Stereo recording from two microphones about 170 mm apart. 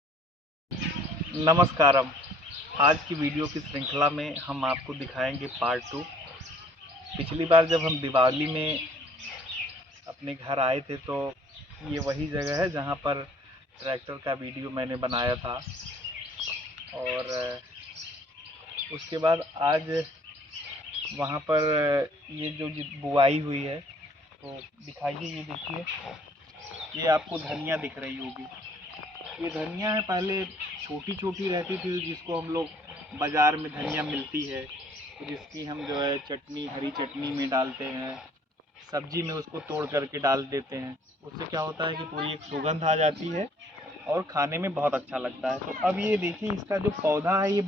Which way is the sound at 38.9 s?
20° right (ahead or behind).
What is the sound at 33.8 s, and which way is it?
Speech, 10° right (ahead or behind).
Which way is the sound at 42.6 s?
40° right (ahead or behind).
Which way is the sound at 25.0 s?
10° right (ahead or behind).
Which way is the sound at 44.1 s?
20° right (ahead or behind).